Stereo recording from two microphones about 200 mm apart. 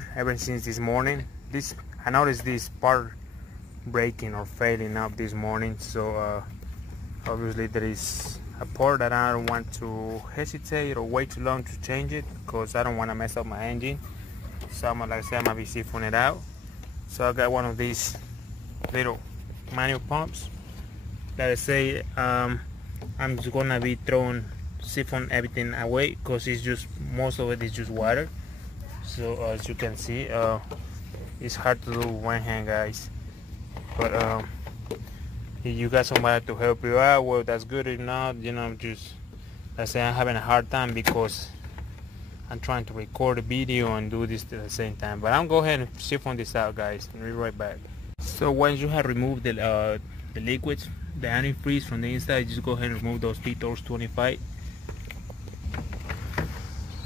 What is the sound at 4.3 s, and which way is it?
Speech, 30° left (ahead or behind).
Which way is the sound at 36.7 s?
15° right (ahead or behind).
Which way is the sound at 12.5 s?
20° left (ahead or behind).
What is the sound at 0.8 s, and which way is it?
Speech, 25° left (ahead or behind).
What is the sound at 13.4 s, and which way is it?
Speech, 5° right (ahead or behind).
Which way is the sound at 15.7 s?
25° left (ahead or behind).